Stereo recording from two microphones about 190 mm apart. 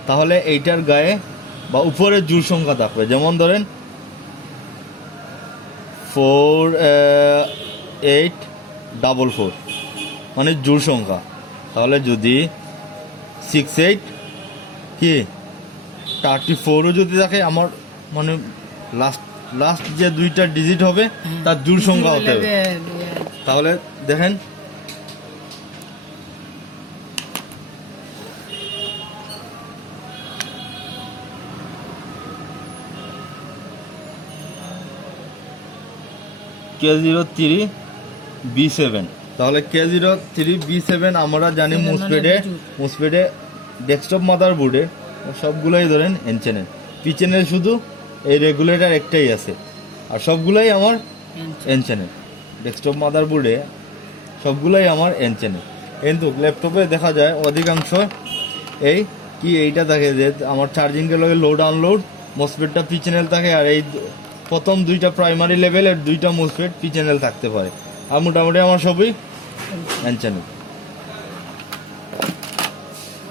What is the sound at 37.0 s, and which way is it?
Music, 20° left (ahead or behind).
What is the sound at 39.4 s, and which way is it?
A man's voice, 70° left (ahead or behind).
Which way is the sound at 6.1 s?
55° left (ahead or behind).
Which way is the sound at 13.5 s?
65° left (ahead or behind).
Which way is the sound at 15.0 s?
65° left (ahead or behind).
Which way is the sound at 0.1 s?
60° left (ahead or behind).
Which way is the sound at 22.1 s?
40° left (ahead or behind).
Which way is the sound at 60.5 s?
50° left (ahead or behind).